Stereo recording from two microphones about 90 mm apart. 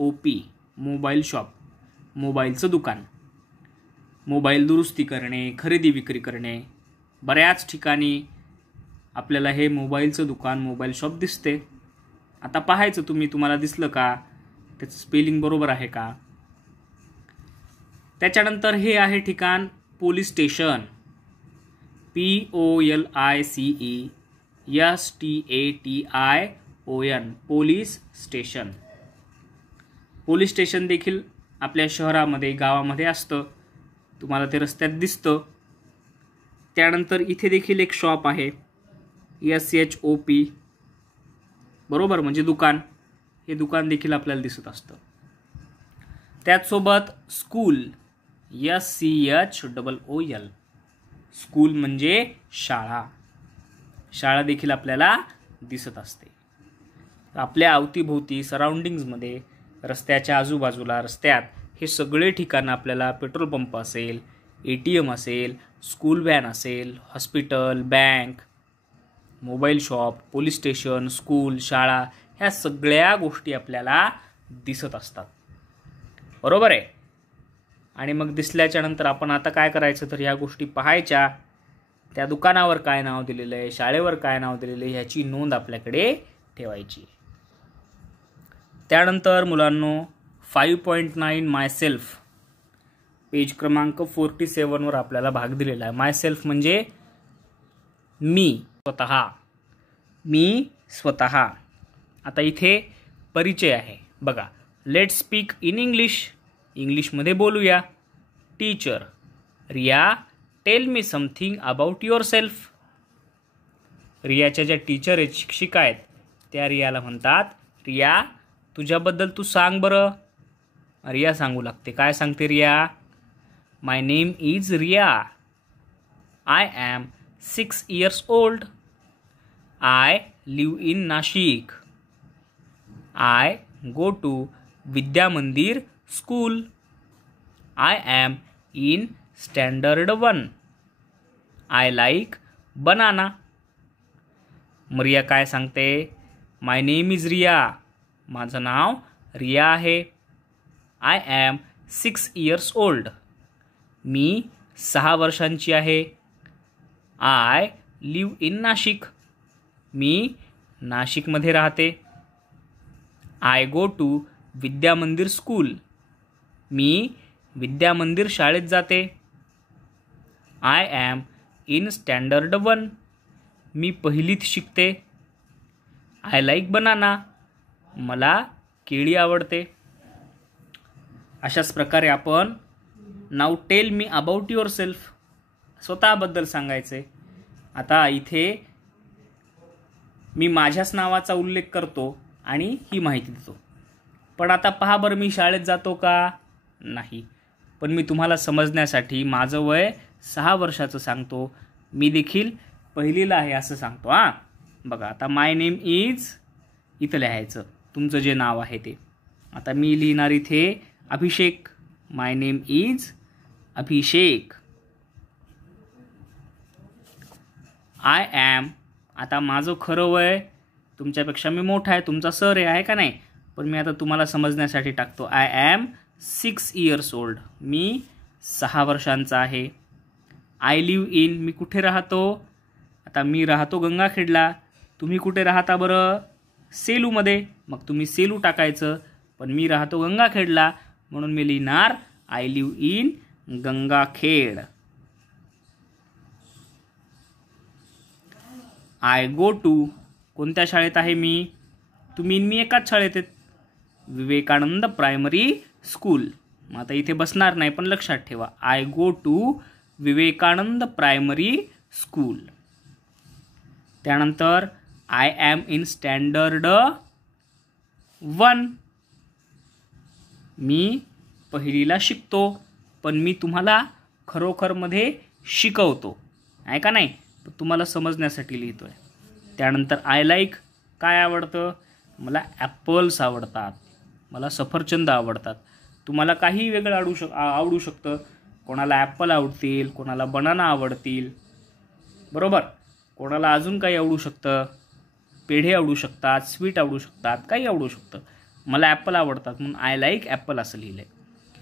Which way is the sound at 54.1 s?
Centre (ahead or behind).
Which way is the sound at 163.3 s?
10° left (ahead or behind).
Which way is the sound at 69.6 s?
Centre (ahead or behind).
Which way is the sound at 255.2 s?
10° left (ahead or behind).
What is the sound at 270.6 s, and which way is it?
Speech, 15° left (ahead or behind).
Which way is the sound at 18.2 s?
5° right (ahead or behind).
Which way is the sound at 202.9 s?
30° left (ahead or behind).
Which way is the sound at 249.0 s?
10° left (ahead or behind).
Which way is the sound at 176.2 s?
10° left (ahead or behind).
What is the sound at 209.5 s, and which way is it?
Speech, 5° left (ahead or behind).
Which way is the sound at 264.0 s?
15° left (ahead or behind).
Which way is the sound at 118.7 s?
10° left (ahead or behind).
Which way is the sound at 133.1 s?
10° left (ahead or behind).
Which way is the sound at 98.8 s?
5° left (ahead or behind).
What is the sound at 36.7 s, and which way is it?
Speech, centre (ahead or behind).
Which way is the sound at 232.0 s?
10° left (ahead or behind).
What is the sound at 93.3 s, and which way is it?
Speech, 15° left (ahead or behind).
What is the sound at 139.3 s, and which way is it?
Speech, 10° left (ahead or behind).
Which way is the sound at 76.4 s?
5° left (ahead or behind).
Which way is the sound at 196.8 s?
5° left (ahead or behind).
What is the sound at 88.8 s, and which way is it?
Speech, centre (ahead or behind).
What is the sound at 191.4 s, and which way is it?
Speech, 30° left (ahead or behind).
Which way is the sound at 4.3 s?
5° right (ahead or behind).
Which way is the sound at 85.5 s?
20° left (ahead or behind).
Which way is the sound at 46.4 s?
Centre (ahead or behind).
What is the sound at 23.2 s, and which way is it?
Speech, centre (ahead or behind).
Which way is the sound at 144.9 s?
5° left (ahead or behind).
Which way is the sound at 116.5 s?
25° left (ahead or behind).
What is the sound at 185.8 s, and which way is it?
Speech, 20° left (ahead or behind).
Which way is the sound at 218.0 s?
15° left (ahead or behind).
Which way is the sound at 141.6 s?
10° left (ahead or behind).